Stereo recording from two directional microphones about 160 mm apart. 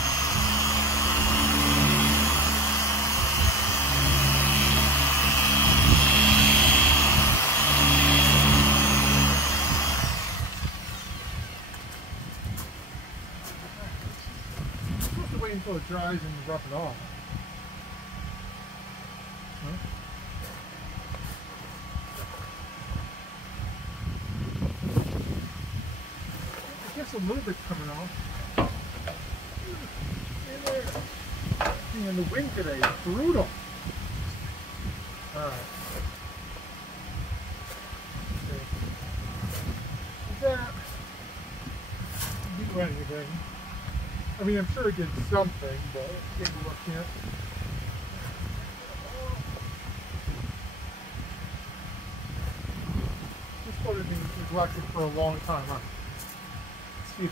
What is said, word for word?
Until it dries and you rough it off. Huh? I guess a little bit coming off. In there. And the wind today is brutal. Alright. Okay. With that, do anything. I mean, I'm sure it did something, but take a look here. This one has been neglected for a long time, huh?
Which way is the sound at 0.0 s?
20° left (ahead or behind).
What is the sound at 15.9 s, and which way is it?
Speech, 15° left (ahead or behind).